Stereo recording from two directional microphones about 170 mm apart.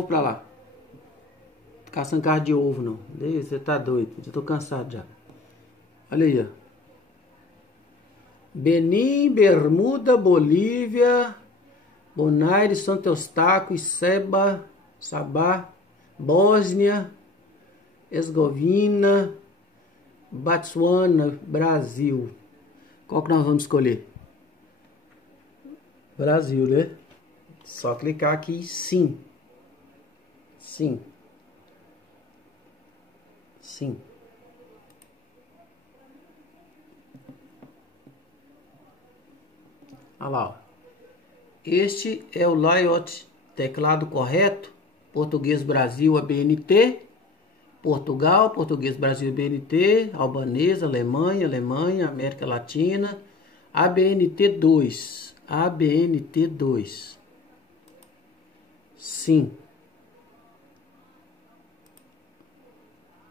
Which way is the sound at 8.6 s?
55° left (ahead or behind).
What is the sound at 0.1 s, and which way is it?
Speech, 60° left (ahead or behind).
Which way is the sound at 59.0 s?
55° left (ahead or behind).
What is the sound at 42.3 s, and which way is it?
Speech, 65° left (ahead or behind).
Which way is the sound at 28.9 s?
70° left (ahead or behind).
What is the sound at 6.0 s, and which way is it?
A man's voice, 55° left (ahead or behind).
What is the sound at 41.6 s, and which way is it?
Speech, 65° left (ahead or behind).